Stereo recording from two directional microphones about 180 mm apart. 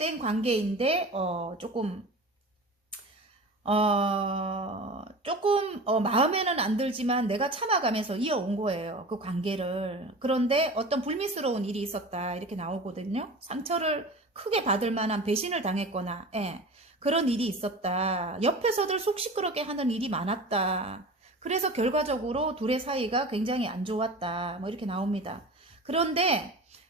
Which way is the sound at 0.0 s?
35° right (ahead or behind).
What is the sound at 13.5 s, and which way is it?
A woman's voice, 35° right (ahead or behind).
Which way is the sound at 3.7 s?
30° right (ahead or behind).